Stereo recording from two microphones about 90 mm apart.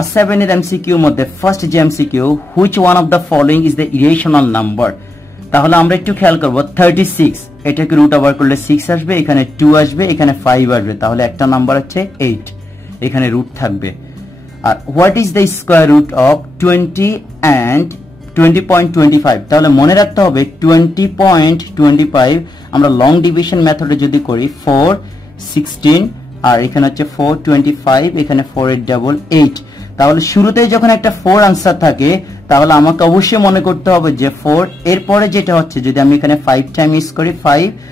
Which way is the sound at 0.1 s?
25° left (ahead or behind).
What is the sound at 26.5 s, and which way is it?
Speech, 40° left (ahead or behind).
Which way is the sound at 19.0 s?
40° left (ahead or behind).